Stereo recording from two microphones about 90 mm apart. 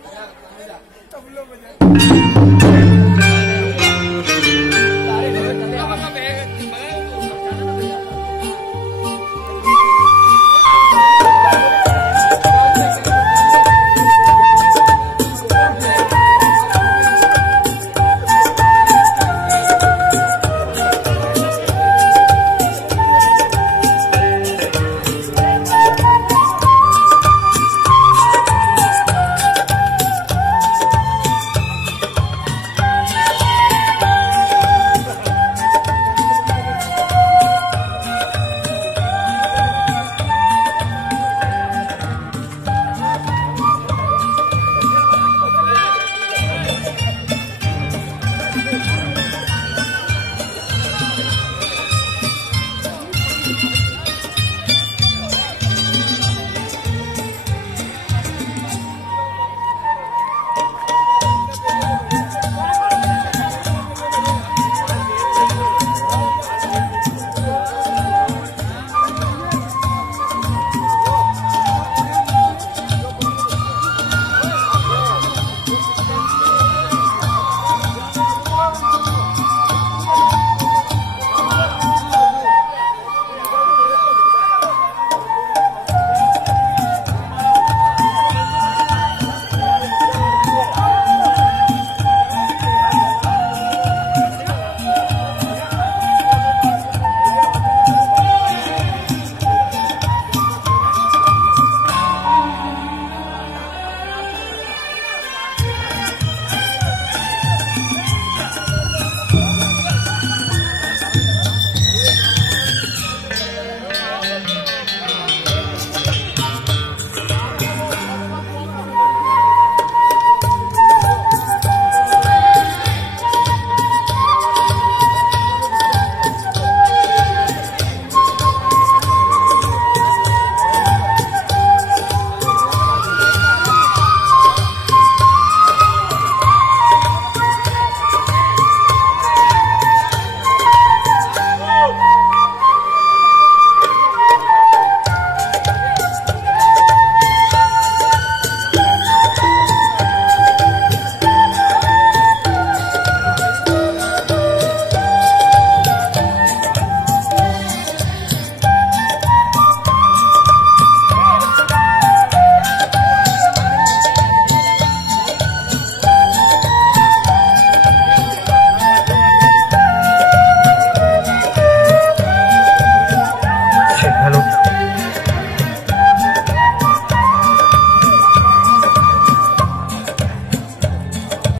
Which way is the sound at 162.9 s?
65° right (ahead or behind).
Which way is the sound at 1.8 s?
40° right (ahead or behind).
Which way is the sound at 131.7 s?
40° right (ahead or behind).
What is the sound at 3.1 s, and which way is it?
Music, 20° right (ahead or behind).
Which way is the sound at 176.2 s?
10° right (ahead or behind).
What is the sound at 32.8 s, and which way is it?
Music, 15° right (ahead or behind).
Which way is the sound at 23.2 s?
35° right (ahead or behind).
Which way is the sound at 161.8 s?
20° right (ahead or behind).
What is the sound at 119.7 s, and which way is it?
Music, 40° left (ahead or behind).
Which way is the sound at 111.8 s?
60° right (ahead or behind).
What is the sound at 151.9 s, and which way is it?
Music, 20° right (ahead or behind).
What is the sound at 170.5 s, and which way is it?
Music, 50° right (ahead or behind).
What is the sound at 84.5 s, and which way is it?
Music, 40° right (ahead or behind).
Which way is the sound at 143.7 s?
35° right (ahead or behind).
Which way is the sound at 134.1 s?
40° right (ahead or behind).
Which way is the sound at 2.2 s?
40° right (ahead or behind).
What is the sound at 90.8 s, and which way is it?
Music, 30° right (ahead or behind).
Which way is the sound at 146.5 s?
40° right (ahead or behind).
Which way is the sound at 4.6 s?
30° right (ahead or behind).